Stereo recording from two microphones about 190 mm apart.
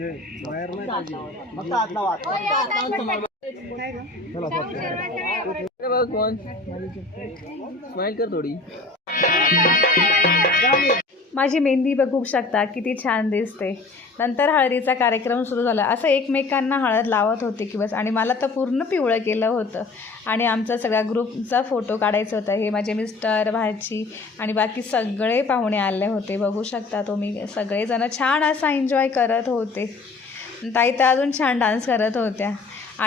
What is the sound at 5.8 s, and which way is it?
Speech, 50° left (ahead or behind).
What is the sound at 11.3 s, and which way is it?
A woman's voice, 5° left (ahead or behind).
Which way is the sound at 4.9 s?
45° right (ahead or behind).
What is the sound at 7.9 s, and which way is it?
Speech, 55° left (ahead or behind).